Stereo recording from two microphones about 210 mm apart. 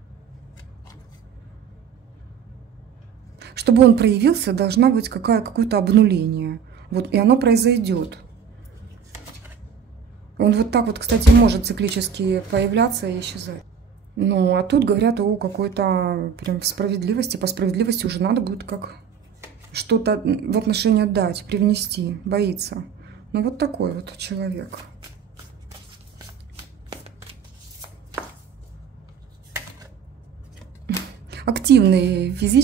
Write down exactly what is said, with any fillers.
Чтобы он проявился, должно быть какая, какое-то обнуление. Вот, и оно произойдет. Он вот так вот, кстати, может циклически появляться и исчезать. Ну, а тут говорят о какой-то прям справедливости. По справедливости уже надо будет как что-то в отношении дать, привнести. Боится. Ну, вот такой вот человек. Активный физически.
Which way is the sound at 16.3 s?
55° right (ahead or behind).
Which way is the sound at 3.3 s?
50° right (ahead or behind).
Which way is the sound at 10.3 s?
55° right (ahead or behind).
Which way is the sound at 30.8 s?
50° right (ahead or behind).